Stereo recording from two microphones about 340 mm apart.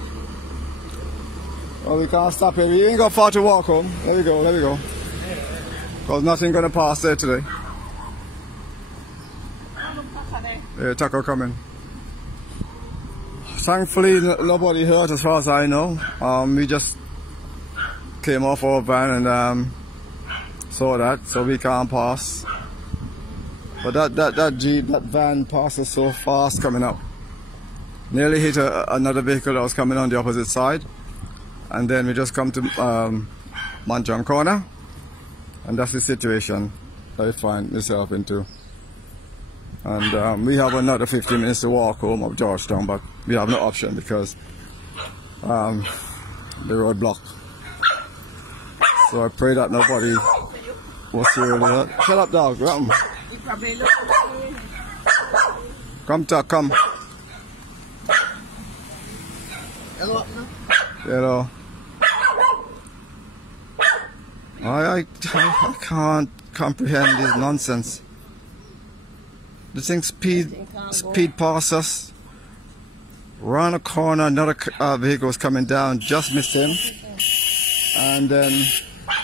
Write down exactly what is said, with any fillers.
Well, we can't stop here. We ain't got far to walk home. There we go, there we go. Because nothing gonna pass there today. Yeah, taco coming. Thankfully, nobody hurt as far as I know. Um, we just came off our van and um, saw that, so we can't pass. But that that that Jeep, that van passes so fast coming up. Nearly hit a, another vehicle that was coming on the opposite side, and then we just come to um, Manchang Corner, and that's the situation that I find myself into. And um, we have another fifteen minutes to walk home of Georgetown, but we have no option because um, the road blocked. So I pray that nobody was seriously hurt. Shut up, dog. Come. Come, talk, come. Hello. Hello. I, I, I can't comprehend this nonsense. The thing speed, speed past us. Round a corner, another uh, vehicle was coming down, just missed him. And then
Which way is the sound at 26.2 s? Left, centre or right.
Centre.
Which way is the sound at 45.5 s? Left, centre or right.
Centre.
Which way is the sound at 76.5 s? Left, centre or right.
Centre.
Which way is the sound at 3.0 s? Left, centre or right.
Centre.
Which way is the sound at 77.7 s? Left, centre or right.
Left.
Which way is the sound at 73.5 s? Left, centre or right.
Centre.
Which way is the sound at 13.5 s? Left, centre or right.
Centre.